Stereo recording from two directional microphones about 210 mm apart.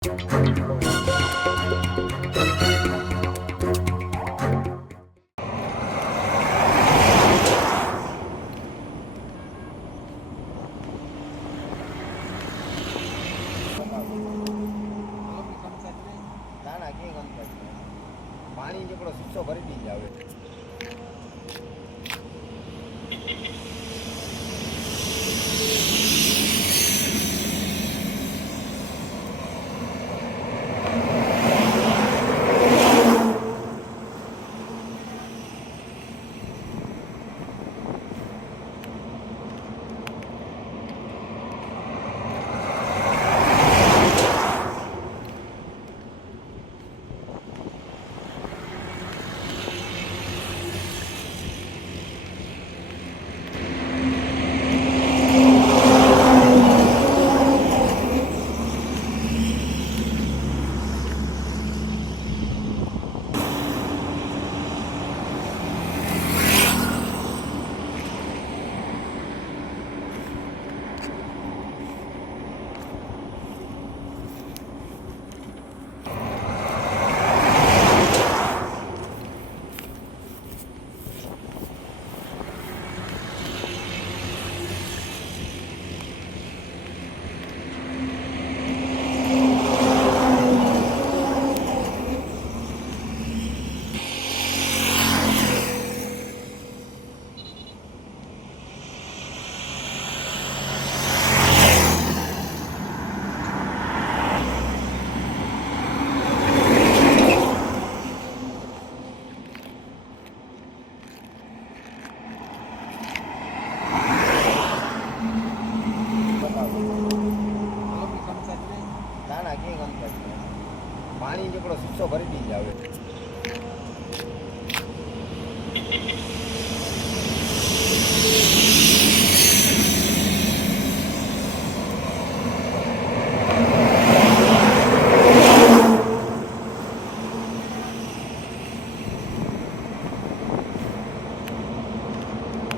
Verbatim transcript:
પાણી જેકડો શીશો ભરી દી આવે પાણી જેકડો શીશો ભરી દી આવે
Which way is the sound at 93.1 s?
40° right (ahead or behind).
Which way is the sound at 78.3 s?
10° left (ahead or behind).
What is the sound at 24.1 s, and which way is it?
Vehicle, 15° left (ahead or behind).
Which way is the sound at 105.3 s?
55° left (ahead or behind).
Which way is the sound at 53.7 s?
50° left (ahead or behind).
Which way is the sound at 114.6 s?
20° left (ahead or behind).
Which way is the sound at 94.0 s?
45° left (ahead or behind).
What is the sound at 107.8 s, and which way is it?
Vehicle, 15° right (ahead or behind).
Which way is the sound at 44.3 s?
10° left (ahead or behind).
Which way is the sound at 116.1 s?
55° left (ahead or behind).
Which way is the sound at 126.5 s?
15° left (ahead or behind).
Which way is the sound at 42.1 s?
45° left (ahead or behind).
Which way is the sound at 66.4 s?
45° left (ahead or behind).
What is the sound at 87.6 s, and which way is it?
Vehicle, 50° left (ahead or behind).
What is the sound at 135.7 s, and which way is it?
Vehicle, 10° left (ahead or behind).